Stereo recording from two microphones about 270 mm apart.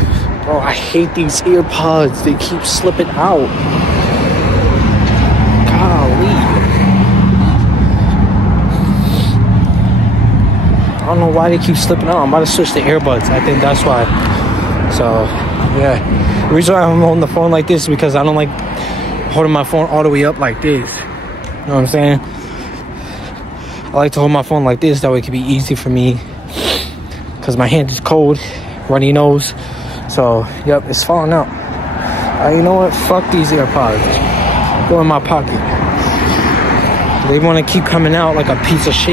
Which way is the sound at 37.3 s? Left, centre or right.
Centre.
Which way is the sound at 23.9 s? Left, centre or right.
Centre.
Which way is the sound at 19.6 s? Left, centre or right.
Centre.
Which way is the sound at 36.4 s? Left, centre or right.
Left.